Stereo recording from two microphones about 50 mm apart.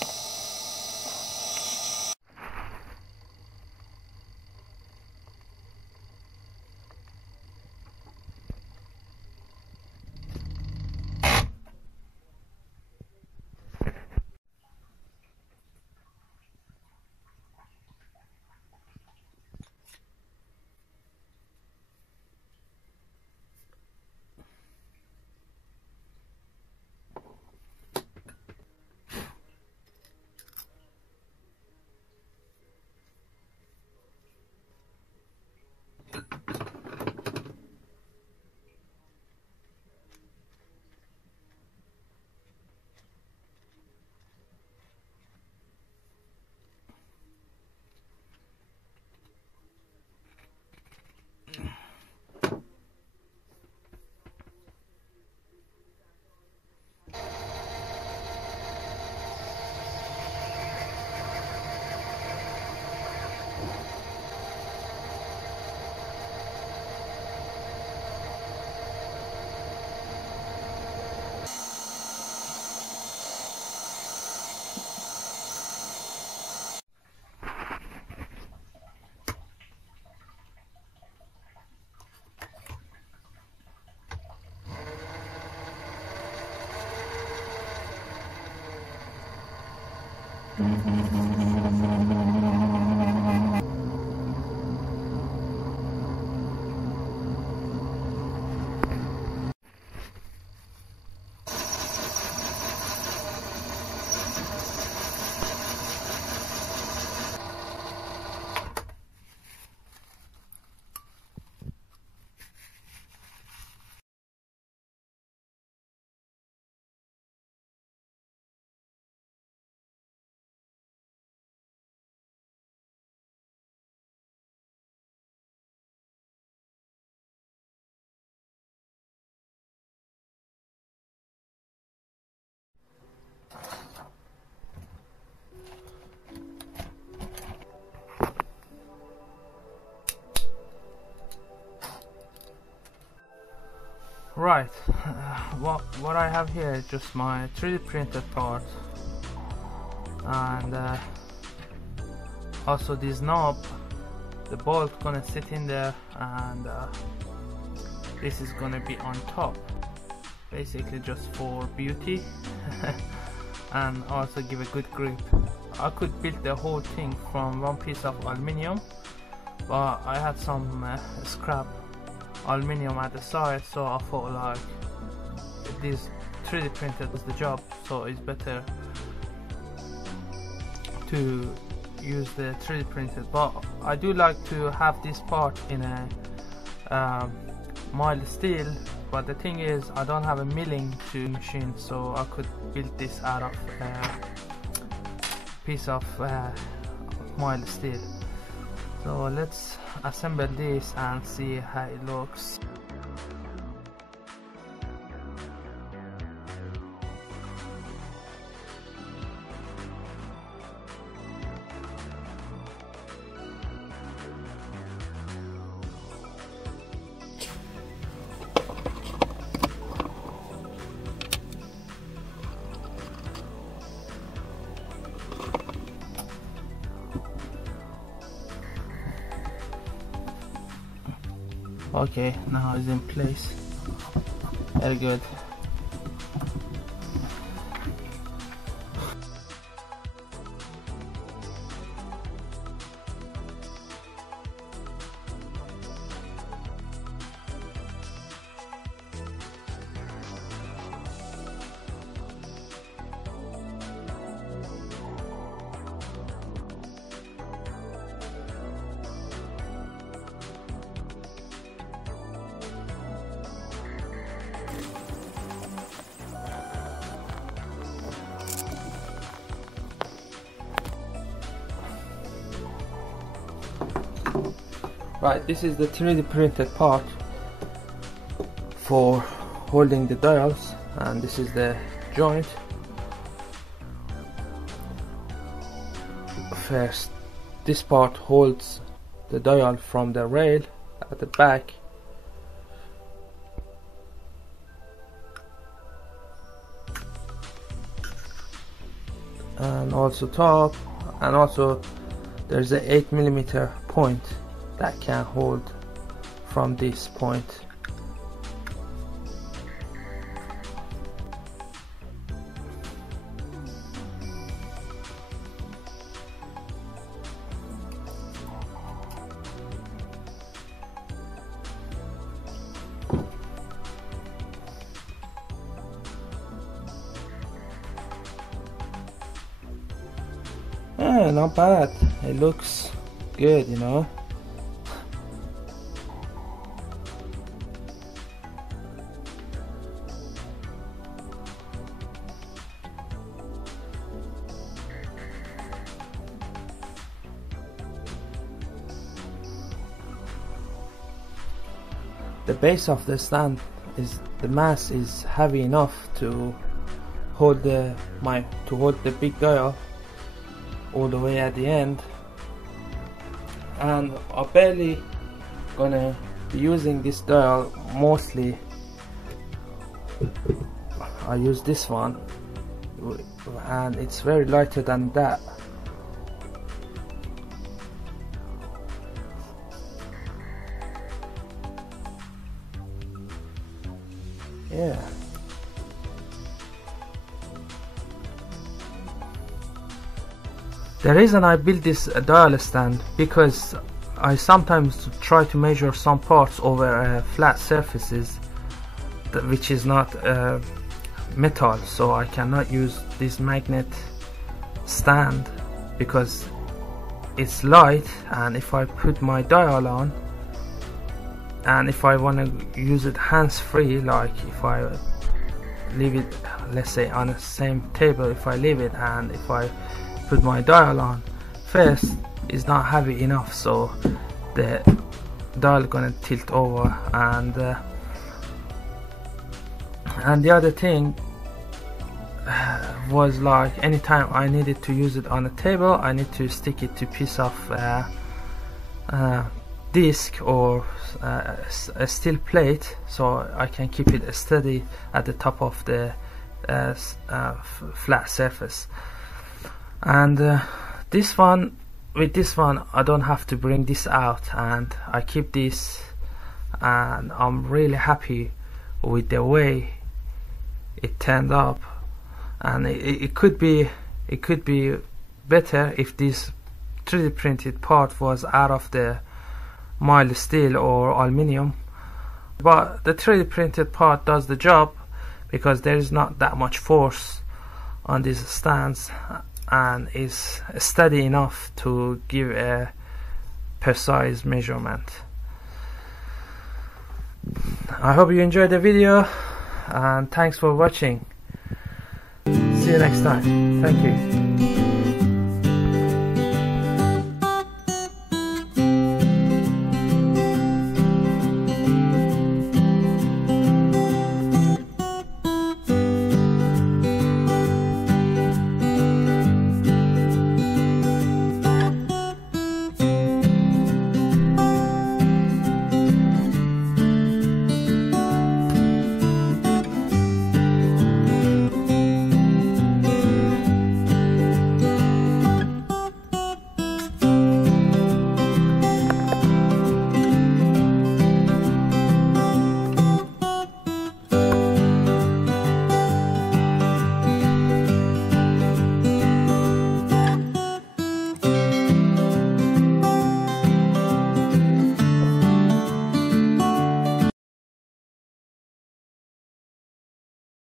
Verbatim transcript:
Right, uh, what what I have here is just my three D printed parts, and uh, also this knob, the bolt gonna sit in there, and uh, this is gonna be on top, basically just for beauty and also give a good grip. I could build the whole thing from one piece of aluminium, but I had some uh, scrap aluminium at the side, so I thought like this three D printed was the job, so it's better to use the three D printed. But I do like to have this part in a um, mild steel, but the thing is I don't have a milling to machine, so I could build this out of a uh, piece of uh, mild steel. So let's assemble this and see how it looks. Okay, now it's in place. Very good. Right, this is the three D printed part for holding the dials, and this is the joint. First, this part holds the dial from the rail at the back, and also top, and also there's a eight millimeter point that can hold from this point. Yeah, not bad. It looks good, you know. The base of the stand is, the mass is heavy enough to hold the my to hold the big dial all the way at the end, and I'm barely gonna be using this dial. Mostly I use this one, and it's very lighter than that. Yeah. The reason I built this uh, dial stand, because I sometimes try to measure some parts over uh, flat surfaces, th which is not uh, metal, so I cannot use this magnet stand because it's light, and if I put my dial on, and if I want to use it hands-free, like if I leave it, let's say on the same table, if I leave it and if I put my dial on first, it's not heavy enough, so the dial gonna tilt over. And uh, and the other thing uh, was like, anytime I needed to use it on a table, I need to stick it to a piece of uh, uh, disc or uh, a steel plate, so I can keep it steady at the top of the uh, uh, flat surface. And uh, this one, with this one I don't have to bring this out, and I keep this, and I'm really happy with the way it turned up. And it, it could be it could be better if this three D printed part was out of the mild steel or aluminium, but the three D printed part does the job because there is not that much force on these stands, and is steady enough to give a precise measurement. I hope you enjoyed the video, and thanks for watching. See you next time. Thank you.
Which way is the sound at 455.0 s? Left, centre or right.
Centre.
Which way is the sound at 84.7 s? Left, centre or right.
Centre.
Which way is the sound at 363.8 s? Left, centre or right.
Centre.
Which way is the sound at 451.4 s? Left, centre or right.
Centre.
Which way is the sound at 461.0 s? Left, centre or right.
Centre.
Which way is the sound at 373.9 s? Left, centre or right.
Centre.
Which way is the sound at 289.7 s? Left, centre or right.
Centre.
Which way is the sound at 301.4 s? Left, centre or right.
Centre.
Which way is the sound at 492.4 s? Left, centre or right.
Centre.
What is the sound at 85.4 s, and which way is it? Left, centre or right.
Vehicle, centre.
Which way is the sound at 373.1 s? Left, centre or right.
Centre.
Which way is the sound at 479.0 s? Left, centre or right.
Centre.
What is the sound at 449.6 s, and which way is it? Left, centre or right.
Speech, centre.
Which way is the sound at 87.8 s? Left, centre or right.
Left.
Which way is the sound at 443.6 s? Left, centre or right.
Centre.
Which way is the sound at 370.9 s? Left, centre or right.
Centre.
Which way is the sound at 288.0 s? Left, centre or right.
Centre.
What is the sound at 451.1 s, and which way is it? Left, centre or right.
Speech, centre.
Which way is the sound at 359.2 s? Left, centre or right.
Centre.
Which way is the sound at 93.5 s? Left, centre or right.
Centre.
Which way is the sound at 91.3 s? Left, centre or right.
Centre.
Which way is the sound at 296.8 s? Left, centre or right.
Centre.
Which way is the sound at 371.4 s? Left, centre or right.
Centre.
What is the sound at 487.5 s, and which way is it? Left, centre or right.
Speech, centre.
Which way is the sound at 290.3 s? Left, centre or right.
Centre.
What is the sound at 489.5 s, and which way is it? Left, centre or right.
Speech, centre.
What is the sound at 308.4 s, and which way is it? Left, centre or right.
Music, centre.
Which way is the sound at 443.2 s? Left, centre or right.
Left.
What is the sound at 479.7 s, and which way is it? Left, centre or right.
Speech, centre.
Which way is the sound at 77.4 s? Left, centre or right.
Centre.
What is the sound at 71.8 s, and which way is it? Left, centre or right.
Dental drill, centre.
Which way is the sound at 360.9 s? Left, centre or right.
Centre.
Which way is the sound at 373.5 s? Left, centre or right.
Centre.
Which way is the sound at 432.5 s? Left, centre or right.
Centre.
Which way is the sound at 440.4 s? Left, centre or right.
Centre.